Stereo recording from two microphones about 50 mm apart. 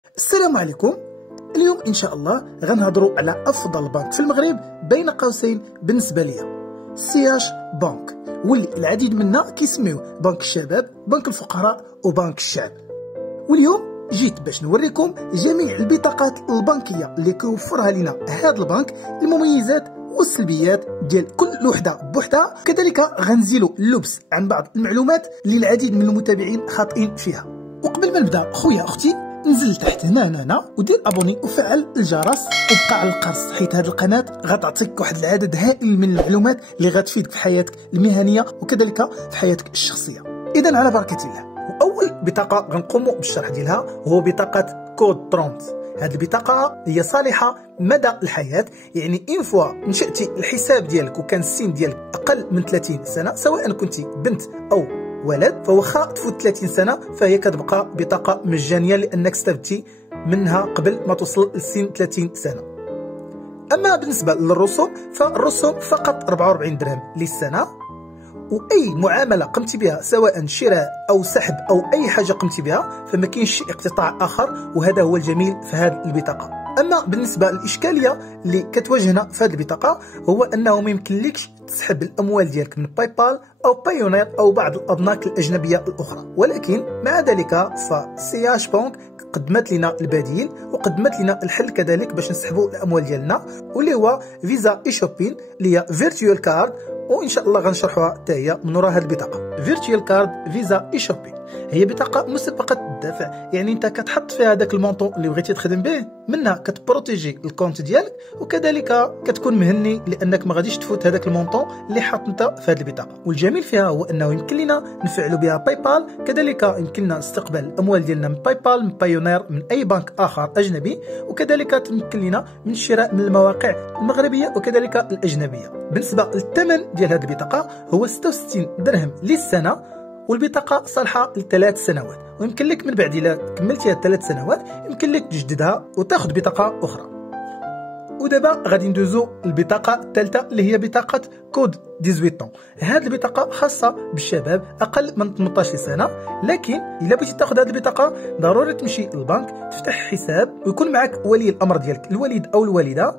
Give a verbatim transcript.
السلام عليكم. اليوم ان شاء الله غنهضروا على افضل بنك في المغرب بين قوسين بالنسبه ليا، سي اش بنك، واللي العديد منا كيسميوه بنك الشباب، بنك الفقراء وبنك الشعب. واليوم جيت باش نوريكم جميع البطاقات البنكيه اللي كيوفرها لنا هذا البنك، المميزات والسلبيات ديال كل وحده بوحدها. كذلك غنزيلوا اللبس عن بعض المعلومات اللي العديد من المتابعين خاطئين فيها. وقبل ما نبدا خويا اختي، نزل تحت هنا هنا ودير ابوني وفعل الجرس وبقى على القرص، حيت هذه القناه غتعطيك واحد العدد هائل من المعلومات اللي غتفيدك في حياتك المهنيه وكذلك في حياتك الشخصيه. اذا على بركه الله، واول بطاقه غنقوموا بالشرح ديالها هو بطاقه كود ثلاثين. هذه البطاقه هي صالحه مدى الحياه، يعني ان فوا نشاتي الحساب ديالك وكان السن ديالك اقل من ثلاثين سنه، سواء كنتي بنت او ولد، فواخا تفوت ثلاثين سنه فهي كتبقى بطاقه مجانيه لانك استفدتي منها قبل ما توصل لسن ثلاثين سنه. اما بالنسبه للرسوم فالرسوم فقط أربعة وأربعين درهم للسنه، واي معامله قمتي بها سواء شراء او سحب او اي حاجه قمتي بها فما كاينش شي اقتطاع اخر، وهذا هو الجميل في هذه البطاقه. اما بالنسبه للاشكاليه اللي كتواجهنا في هذه البطاقه هو انه ما يمكنلكش تسحب الاموال ديالك من باي بال او بايونير او بعض الابناك الاجنبيه الاخرى، ولكن مع ذلك فسي اش بنك قدمت لنا البديل وقدمت لنا الحل كذلك باش نسحبوا الاموال ديالنا، واللي هو فيزا اي شوبين اللي هي فيرتوال كارد، وان شاء الله غنشرحوها حتى هي من وراء هذه البطاقه. فيرتوال كارد فيزا اي شوبين هي بطاقه مسبقه الدفع، يعني انت كتحط فيها هذاك المونطون اللي بغيتي تخدم به، منها كتبروتيجي الكونت ديالك وكذلك كتكون مهني لانك ما غاديش تفوت هذاك المونطون اللي حاط انت في هذه البطاقه. والجميل فيها هو انه يمكن لنا نفعلوا بها باي بال، كذلك يمكن لنا استقبال الاموال ديالنا من باي بال، من بايونير، من اي بنك اخر اجنبي، وكذلك تمكن لنا من الشراء من المواقع المغربيه وكذلك الاجنبيه. بالنسبه للثمن ديال هذه البطاقه هو ستة وستين درهم للسنه، والبطاقه صالحه لثلاث سنوات، ويمكن لك من بعد الا كملتيها الثلاث سنوات يمكن لك تجددها وتاخذ بطاقه اخرى. ودابا غادي ندوزو البطاقه الثالثه اللي هي بطاقه كود ثمانية عشر. هذه البطاقه خاصه بالشباب اقل من ثمنطاش سنه، لكن الا بغيتي تاخذ هذه البطاقه ضروري تمشي للبنك تفتح حساب ويكون معك ولي الامر ديالك، الوالد او الوالده،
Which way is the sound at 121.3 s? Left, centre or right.
Centre.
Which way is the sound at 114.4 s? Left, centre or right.
Left.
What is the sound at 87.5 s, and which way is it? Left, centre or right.
Speech, left.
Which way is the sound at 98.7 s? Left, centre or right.
Left.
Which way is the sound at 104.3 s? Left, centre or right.
Centre.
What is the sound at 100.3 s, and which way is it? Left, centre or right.
Speech, centre.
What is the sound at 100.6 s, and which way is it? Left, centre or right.
Speech, left.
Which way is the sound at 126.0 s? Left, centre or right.
Left.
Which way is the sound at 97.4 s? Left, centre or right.
Left.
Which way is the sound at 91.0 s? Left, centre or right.
Left.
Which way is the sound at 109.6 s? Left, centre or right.
Centre.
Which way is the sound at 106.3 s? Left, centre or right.
Centre.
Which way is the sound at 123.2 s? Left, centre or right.
Left.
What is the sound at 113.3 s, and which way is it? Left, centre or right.
Speech, left.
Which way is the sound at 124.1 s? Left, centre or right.
Left.